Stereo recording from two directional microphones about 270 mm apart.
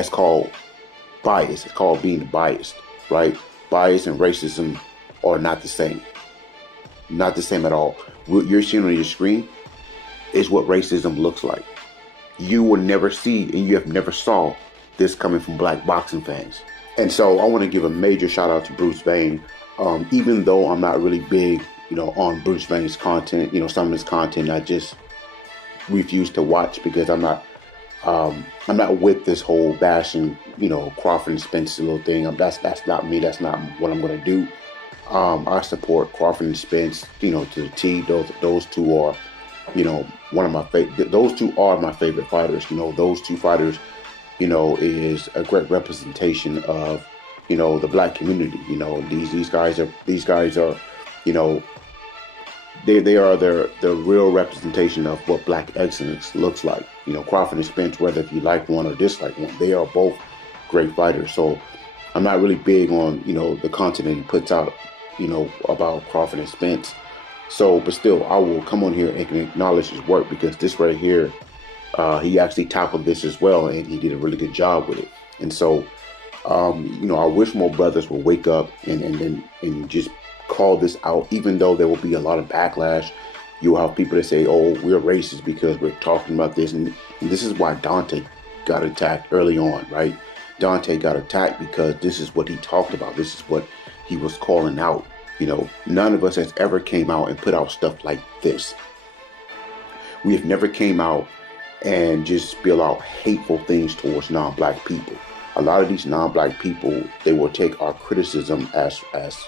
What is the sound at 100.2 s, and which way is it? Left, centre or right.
Speech, centre.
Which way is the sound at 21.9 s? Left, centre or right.
Centre.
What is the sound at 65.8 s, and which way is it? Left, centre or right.
Speech, centre.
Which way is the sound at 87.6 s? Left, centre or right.
Centre.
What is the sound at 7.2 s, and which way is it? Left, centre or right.
Speech, centre.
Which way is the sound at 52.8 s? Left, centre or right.
Centre.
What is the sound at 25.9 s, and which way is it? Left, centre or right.
Speech, centre.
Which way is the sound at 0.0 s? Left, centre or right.
Centre.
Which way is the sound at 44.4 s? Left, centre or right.
Centre.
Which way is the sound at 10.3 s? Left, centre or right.
Centre.